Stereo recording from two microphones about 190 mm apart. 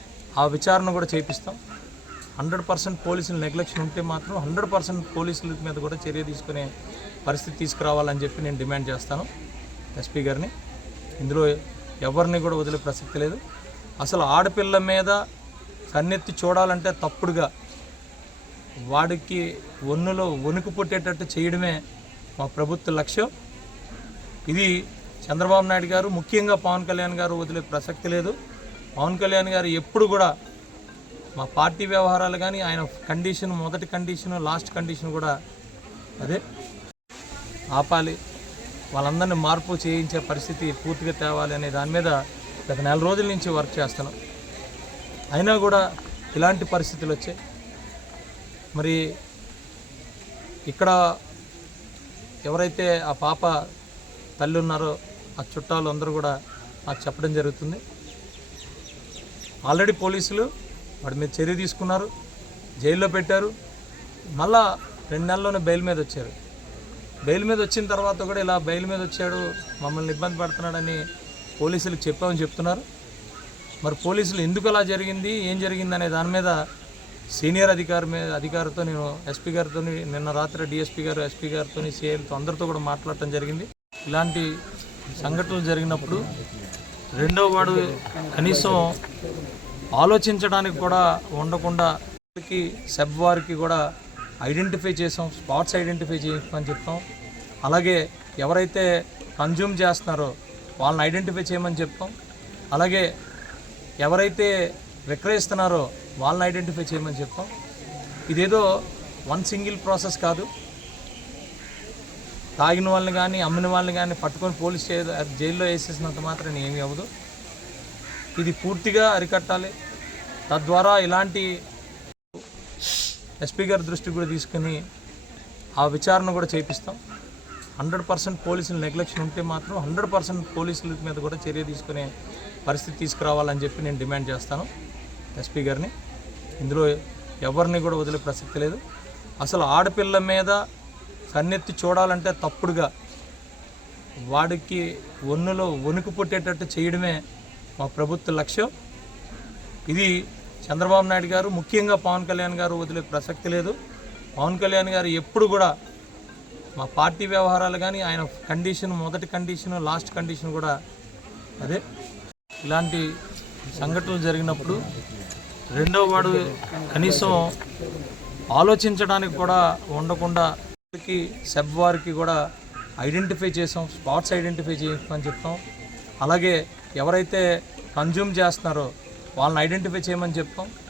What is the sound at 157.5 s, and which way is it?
Speech, 20° left (ahead or behind).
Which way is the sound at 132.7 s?
Centre (ahead or behind).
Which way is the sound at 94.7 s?
20° left (ahead or behind).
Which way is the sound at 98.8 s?
Centre (ahead or behind).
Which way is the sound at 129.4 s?
5° right (ahead or behind).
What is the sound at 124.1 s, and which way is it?
Speech, 10° left (ahead or behind).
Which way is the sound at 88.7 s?
Centre (ahead or behind).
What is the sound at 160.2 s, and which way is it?
A man's voice, 5° left (ahead or behind).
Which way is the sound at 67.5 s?
20° left (ahead or behind).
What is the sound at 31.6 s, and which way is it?
Speech, 20° left (ahead or behind).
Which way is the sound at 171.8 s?
Centre (ahead or behind).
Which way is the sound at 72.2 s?
10° left (ahead or behind).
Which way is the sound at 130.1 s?
20° left (ahead or behind).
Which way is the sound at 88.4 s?
25° left (ahead or behind).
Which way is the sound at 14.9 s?
20° left (ahead or behind).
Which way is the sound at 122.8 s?
40° left (ahead or behind).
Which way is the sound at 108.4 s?
20° left (ahead or behind).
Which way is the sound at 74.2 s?
25° left (ahead or behind).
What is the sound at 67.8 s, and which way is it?
A man's voice, 5° left (ahead or behind).